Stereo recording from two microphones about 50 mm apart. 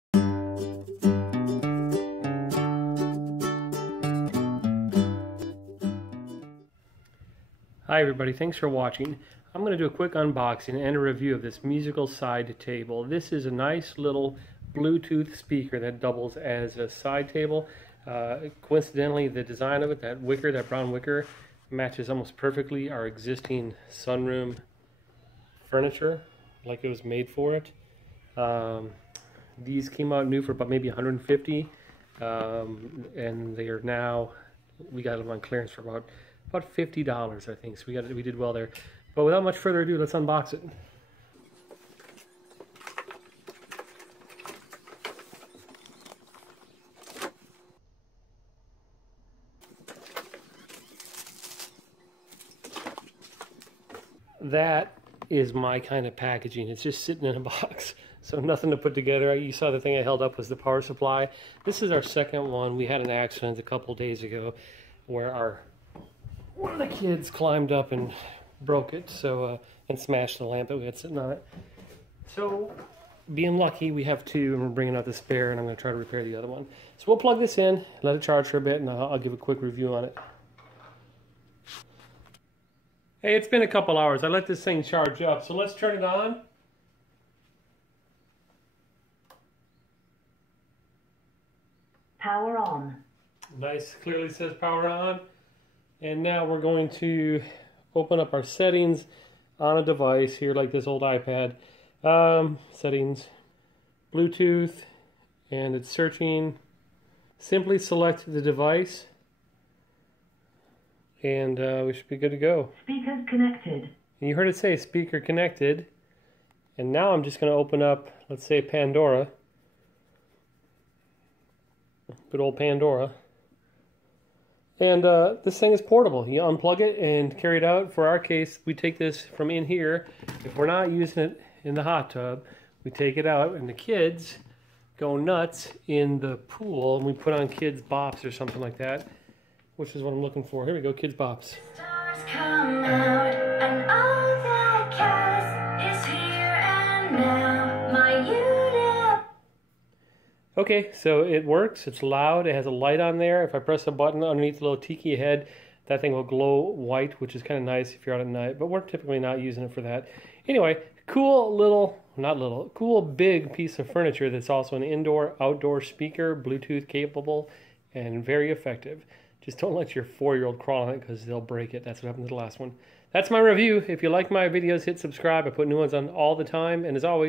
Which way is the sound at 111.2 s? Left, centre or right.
Left.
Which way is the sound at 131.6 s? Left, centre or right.
Right.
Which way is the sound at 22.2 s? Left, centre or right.
Centre.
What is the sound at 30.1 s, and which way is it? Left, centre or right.
Speech, right.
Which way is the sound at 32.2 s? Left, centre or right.
Right.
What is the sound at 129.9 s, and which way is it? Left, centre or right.
Speech, centre.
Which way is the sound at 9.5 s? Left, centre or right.
Right.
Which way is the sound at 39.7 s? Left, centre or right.
Right.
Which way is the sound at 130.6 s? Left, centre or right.
Right.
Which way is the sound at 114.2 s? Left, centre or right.
Left.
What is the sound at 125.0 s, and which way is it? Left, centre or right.
Speech, left.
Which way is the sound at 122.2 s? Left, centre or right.
Left.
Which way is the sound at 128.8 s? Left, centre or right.
Centre.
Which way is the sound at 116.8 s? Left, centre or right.
Left.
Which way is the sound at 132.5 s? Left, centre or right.
Right.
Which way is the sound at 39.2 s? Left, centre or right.
Right.